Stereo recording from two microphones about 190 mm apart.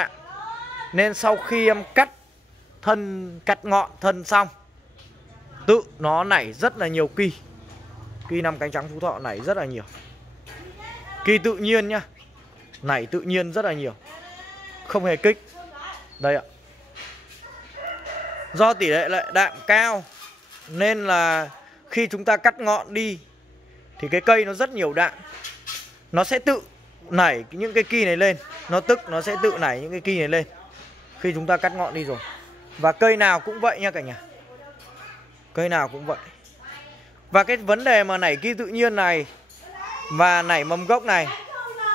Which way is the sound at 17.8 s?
40° right (ahead or behind).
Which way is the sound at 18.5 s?
Centre (ahead or behind).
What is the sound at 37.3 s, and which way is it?
A man's voice, centre (ahead or behind).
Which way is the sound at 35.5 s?
Centre (ahead or behind).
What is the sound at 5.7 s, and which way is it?
Speech, 5° right (ahead or behind).